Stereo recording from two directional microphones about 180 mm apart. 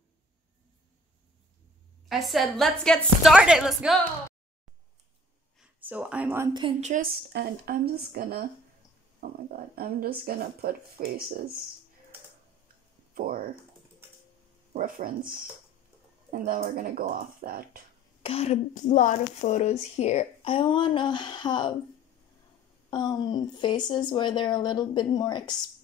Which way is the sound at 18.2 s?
35° left (ahead or behind).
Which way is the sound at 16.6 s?
50° right (ahead or behind).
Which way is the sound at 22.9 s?
25° left (ahead or behind).